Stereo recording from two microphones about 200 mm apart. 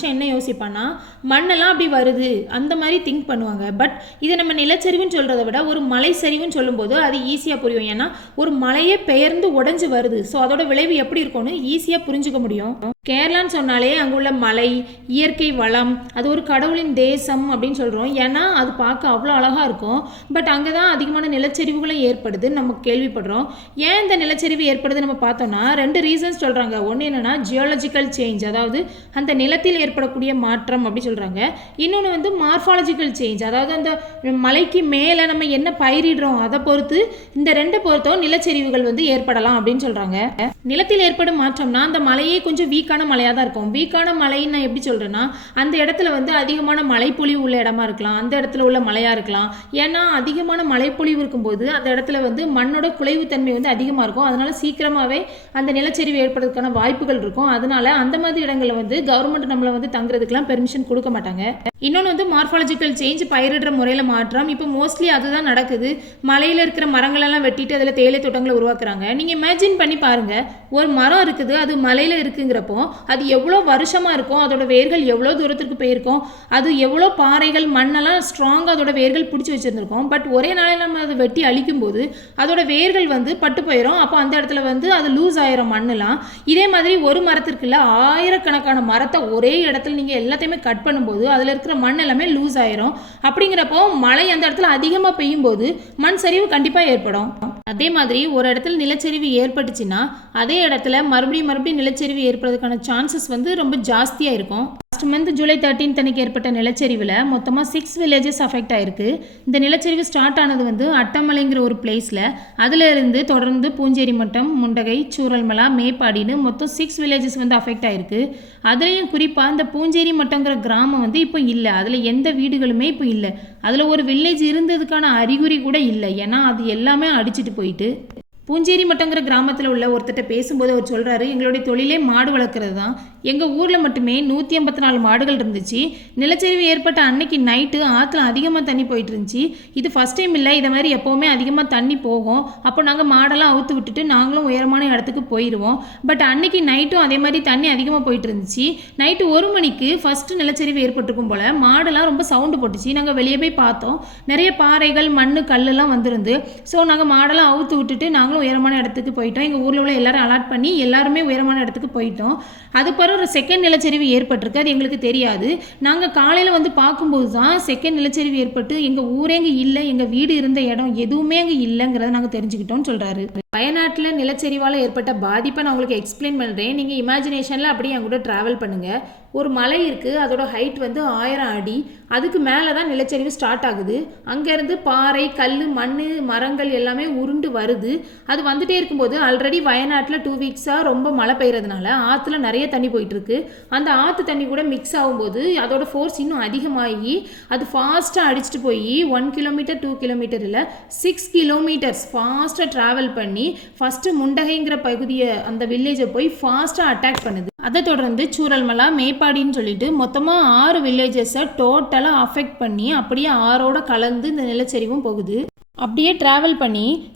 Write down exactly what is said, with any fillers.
என்ன யோசிப்பான்னா மண்ணெல்லாம் அப்படி வருது அந்த மாதிரி திங்க் பண்ணுவாங்க. பட் இதை நம்ம நிலச்சரிவுன்னு சொல்கிறத விட ஒரு மலை சரிவுன்னு சொல்லும்போது அது ஈஸியாக புரியும். ஏன்னா ஒரு மலையே பெயர்ந்து உடஞ்சி வருது. ஸோ அதோட விளைவு எப்படி இருக்கும்னு ஈஸியாக புரிஞ்சுக்க முடியும். கேரளான்னு சொன்னாலே அங்கே உள்ள மலை, இயற்கை வளம், அது ஒரு கடவுளின் தேசம் அப்படின்னு சொல்கிறோம். ஏன்னா அது பார்க்க அவ்வளோ அழகாக இருக்கும். பட் அங்கே தான் அதிகமான நிலச்சரிவுகளும் ஏற்படுது நம்ம கேள்விப்படுறோம். ஏன் இந்த நிலச்சரிவு ஏற்படுது நம்ம பார்த்தோம்னா ரெண்டு ரீசன்ஸ் சொல்கிறாங்க. ஒன்று என்னென்னா ஜியாலஜிக்கல் சேஞ்ச், அதாவது அந்த நிலத்தில் ஏற்படக்கூடிய மாற்றம் அப்படி சொல்கிறாங்க. இன்னொன்று வந்து மார்ஃபாலஜிக்கல் சேஞ்ச், அதாவது அந்த மலைக்கு மேலே நம்ம என்ன பயிரிடுறோம் அதை பொறுத்து இந்த ரெண்டை பொறுத்தும் நிலச்சரிவுகள் வந்து ஏற்படலாம் அப்படின்னு சொல்கிறாங்க. நிலத்தில் ஏற்படும் மாற்றம்னா அந்த மலையே கொஞ்சம் வீக்கான மலையாக தான் இருக்கும். வீக்கான மலைன்னு நான் எப்படி சொல்கிறேன்னா அந்த இடத்துல வந்து அதிகமான மழைப்பொழிவு உள்ள இடமா இருக்கலாம், அந்த இடத்துல உள்ள மலையாக இருக்கலாம். ஏன்னா அதிகமான மழைப்பொழிவு இருக்கும்போது அந்த இடத்துல வந்து மண்ணோட குலைவுத்தன்மை வந்து அதிகமாக இருக்கும். அதனால சீக்கிரமாகவே அந்த நிலச்சரிவு ஏற்படுறதுக்கான வாய்ப்புகள் இருக்கும். அதனால அந்த மாதிரி இடங்களில் வந்து கவர்மெண்ட் நம்மளை வந்து தங்குறதுக்கெல்லாம் பெர்மிஷன் கொடுக்க மாட்டாங்க. இன்னொன்று வந்து மார்ஃபாலஜிக்கல் சேஞ்ச், பயிரிடுற முறையில் மாற்றம். இப்போ மோஸ்ட்லி அதுதான் நடக்குது. மலையில் இருக்கிற மரங்களெல்லாம் வெட்டிட்டு அதில் தேயிலை தோட்டங்களை உருவாக்குறாங்க. நீங்கள் இமேஜின் பண்ணி பாருங்கள், ஒரு மரம் இருக்குது, அது மலையில் இருக்குங்கிறப்போ அது எவ்வளோ வருஷமாக இருக்கும், அதோட வேர்கள் எவ்வளோ தூரத்துக்கு போயிருக்கும், அது எவ்வளோ பாறைகள் மண்ணெல்லாம் ஸ்ட்ராங்காக அதோட வேர்கள் பிடிச்சி வச்சுருந்துருக்கோம். பட் ஒரே நாளில் நம்ம அதை வெட்டி அழிக்கும் போது அதோட வேர்கள் வந்து பட்டு போயிடும். அப்போ அந்த இடத்துல வந்து அது லூஸ் ஆயிரும் மண்ணெல்லாம். இதே மாதிரி ஒரு மரத்திற்குள்ள ஆயிரக்கணக்கான மரத்தை ஒரே இடத்துல நீங்கள் எல்லாத்தையுமே கட் பண்ணும்போது அதில் இருக்கிற மண் எல்லாமே லூஸ் ஆயிரும். அப்படிங்கிறப்போ மழை அந்த இடத்துல அதிகமாக பெய்யும் போது மண் சரிவு கண்டிப்பாக ஏற்படும். அதே மாதிரி ஒரு இடத்துல நிலச்சரிவு ஏற்பட்டுச்சுன்னா அதே இடத்துல மறுபடியும் மறுபடியும் நிலச்சரிவு ஏற்படுறதுக்கான சான்சஸ் வந்து ரொம்ப ஜாஸ்தியாக இருக்கும். லாஸ்ட் மந்த் ஜூலை தேர்ட்டீன்த் அன்னைக்கு ஏற்பட்ட நிலச்சரிவில் மொத்தமாக சிக்ஸ் வில்லேஜஸ் அஃபெக்ட் ஆயிருக்கு. இந்த நிலச்சரிவு ஸ்டார்ட் ஆனது வந்து அட்டமலைங்கிற ஒரு பிளேஸில். அதில் இருந்து தொடர்ந்து பூஞ்சேரி மட்டம், முண்டகை, சூரல்மலா, மேப்பாடின்னு மொத்தம் சிக்ஸ் வில்லேஜஸ் வந்து அஃபெக்ட் ஆயிருக்கு. அதுலேயும் குறிப்பாக இந்த பூஞ்சேரி மட்டங்கிற கிராமம் வந்து இப்போ இல்லை. அதில் எந்த வீடுகளுமே இப்போ இல்லை. அதில் ஒரு வில்லேஜ் இருந்ததுக்கான அறிகுறி கூட இல்லை. ஏன்னா அது எல்லாமே அடிச்சுட்டு போயிட்டு. பூஞ்சேரி மட்டங்கிற கிராமத்தில் உள்ள ஒருத்தட்ட பேசும்போது அவர் சொல்கிறாரு, எங்களுடைய தொழிலே மாடு வளர்க்குறது தான். எங்கள் ஊரில் மட்டுமே நூற்றி ஐம்பத்தி நாலு மாடுகள் இருந்துச்சு. நிலச்சரிவு ஏற்பட்ட அன்னைக்கு நைட்டு ஆற்றுல அதிகமாக தண்ணி போயிட்டு இருந்துச்சு. இது ஃபஸ்ட் டைம் இல்லை, இதை மாதிரி எப்போவுமே அதிகமாக தண்ணி போகும். அப்போ நாங்கள் மாடெல்லாம் அவுத்து விட்டுட்டு நாங்களும் உயரமான இடத்துக்கு போயிடுவோம். பட் அன்னைக்கு நைட்டும் அதே மாதிரி தண்ணி அதிகமாக போயிட்டு இருந்துச்சு. நைட்டு ஒரு மணிக்கு ஃபஸ்ட்டு நிலச்சரிவு ஏற்பட்டிருக்கும் போல் மாடெல்லாம் ரொம்ப சவுண்டு போட்டுச்சு. நாங்கள் வெளியே போய் பார்த்தோம், நிறைய பாறைகள், மண், கல்லெல்லாம் வந்துருந்து. ஸோ நாங்கள் மாடெல்லாம் அவுத்து விட்டுட்டு நாங்களும் உயரமான இடத்துக்கு போயிட்டோம். எங்கள் ஊரில் உள்ள எல்லாரும் அலாட் பண்ணி எல்லாருமே உயரமான இடத்துக்கு போயிட்டோம். அது பிறகு ஒரு செகண்ட் நிலச்சரிவு ஏற்பட்டிருக்கு. அது எங்களுக்கு தெரியாது. நாங்கள் காலையில் வந்து பார்க்கும்போது தான் செகண்ட் நிலச்சரிவு ஏற்பட்டு எங்கள் ஊரே அங்கே இல்லை, எங்கள் வீடு இருந்த இடம் எதுவுமே அங்கே இல்லைங்கிறத நாங்கள் தெரிஞ்சுக்கிட்டோம்னு சொல்கிறாரு. வயநாட்டில் நிலச்சரிவால் ஏற்பட்ட பாதிப்பை நான் உங்களுக்கு எக்ஸ்பிளைன் பண்ணுறேன். நீங்கள் இமேஜினேஷனில் அப்படியே என் கூட ட்ராவல் பண்ணுங்கள். ஒரு மலை இருக்குது, அதோட ஹைட் வந்து ஆயிரம் அடி. அதுக்கு மேலே தான் நிலச்சரிவு ஸ்டார்ட் ஆகுது. அங்கேருந்து பாறை, கல், மண், மரங்கள் எல்லாமே உருண்டு வருது. அது வந்துட்டே இருக்கும்போது ஆல்ரெடி வயநாட்டில் டூ வீக்ஸாக ரொம்ப மழை பெய்யறதுனால ஆற்றுல நிறைய தண்ணி போயிட்டுருக்கு. அந்த ஆற்று தண்ணி கூட மிக்ஸ் ஆகும்போது அதோட ஃபோர்ஸ் இன்னும் அதிகமாகி அது ஃபாஸ்ட்டாக அடிச்சுட்டு போய் ஒன் கிலோமீட்டர் டூ கிலோமீட்டர் இல்லை சிக்ஸ் கிலோமீட்டர்ஸ் ஃபாஸ்ட்டாக ட்ராவல் பண்ணி ஃபஸ்ட்டு முண்டகைங்கிற பகுதியை, அந்த வில்லேஜை போய் ஃபாஸ்ட்டாக அட்டாக் பண்ணுது. அதை தொடர்ந்து சூரல்மலா, மேப்பாடின்னு சொல்லிட்டு மொத்தமாக ஆறு வில்லேஜஸை டோட்டலாக அஃபெக்ட் பண்ணி அப்படியே ஆறோட கலந்து இந்த நிலச்சரிவும் போகுது. அப்படியே ட்ராவல் பண்ணி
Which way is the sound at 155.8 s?
30° right (ahead or behind).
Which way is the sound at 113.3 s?
55° right (ahead or behind).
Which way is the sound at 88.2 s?
35° right (ahead or behind).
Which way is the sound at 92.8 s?
35° right (ahead or behind).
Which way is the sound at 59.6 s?
30° right (ahead or behind).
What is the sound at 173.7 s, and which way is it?
A woman's voice, 45° right (ahead or behind).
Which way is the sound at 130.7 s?
50° right (ahead or behind).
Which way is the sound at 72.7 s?
35° right (ahead or behind).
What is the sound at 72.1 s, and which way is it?
A woman's voice, 65° right (ahead or behind).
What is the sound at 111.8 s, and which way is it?
A woman's voice, 35° right (ahead or behind).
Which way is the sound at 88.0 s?
55° right (ahead or behind).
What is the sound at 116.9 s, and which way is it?
A woman's voice, 60° right (ahead or behind).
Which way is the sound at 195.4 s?
45° right (ahead or behind).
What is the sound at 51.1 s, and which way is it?
Speech, 55° right (ahead or behind).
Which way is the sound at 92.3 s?
55° right (ahead or behind).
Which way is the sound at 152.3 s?
50° right (ahead or behind).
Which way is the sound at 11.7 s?
35° right (ahead or behind).